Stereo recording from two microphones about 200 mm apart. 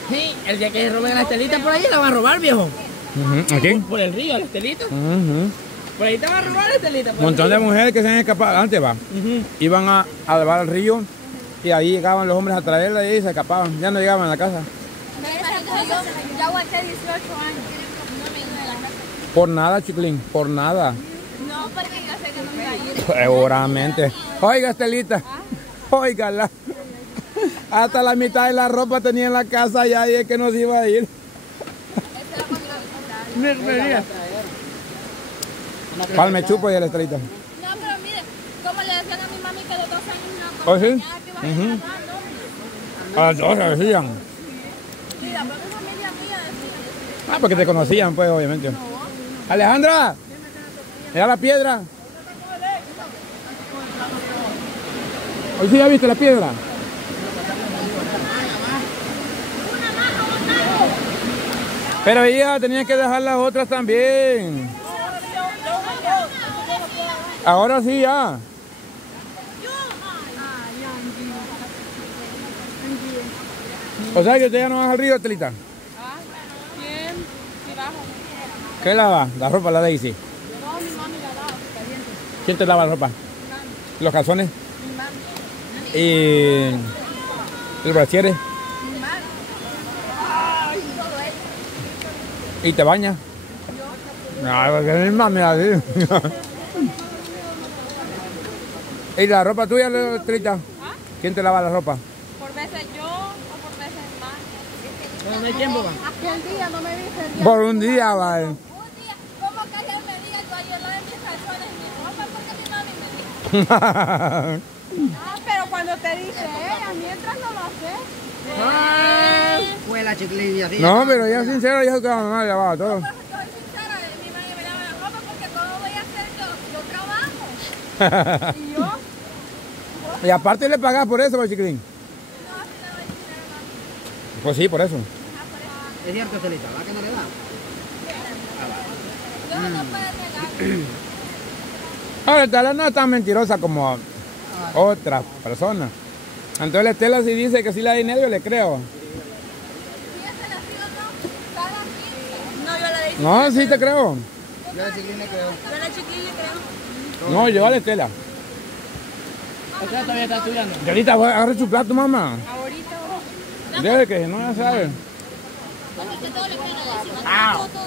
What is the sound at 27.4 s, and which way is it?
A man's voice, 20° left (ahead or behind).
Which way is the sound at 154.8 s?
70° left (ahead or behind).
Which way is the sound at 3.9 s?
30° left (ahead or behind).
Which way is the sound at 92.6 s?
25° left (ahead or behind).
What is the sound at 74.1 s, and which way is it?
Speech, 30° left (ahead or behind).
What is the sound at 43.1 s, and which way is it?
A man's voice, 25° left (ahead or behind).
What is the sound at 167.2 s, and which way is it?
Speech, 15° left (ahead or behind).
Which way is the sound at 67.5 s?
10° left (ahead or behind).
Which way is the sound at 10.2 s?
10° left (ahead or behind).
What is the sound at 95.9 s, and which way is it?
Speech, 20° left (ahead or behind).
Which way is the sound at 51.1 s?
15° left (ahead or behind).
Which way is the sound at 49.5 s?
45° left (ahead or behind).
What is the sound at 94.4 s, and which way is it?
Speech, 15° left (ahead or behind).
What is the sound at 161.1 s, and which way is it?
Speech, 20° left (ahead or behind).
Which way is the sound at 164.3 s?
40° left (ahead or behind).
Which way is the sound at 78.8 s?
20° left (ahead or behind).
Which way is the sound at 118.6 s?
70° left (ahead or behind).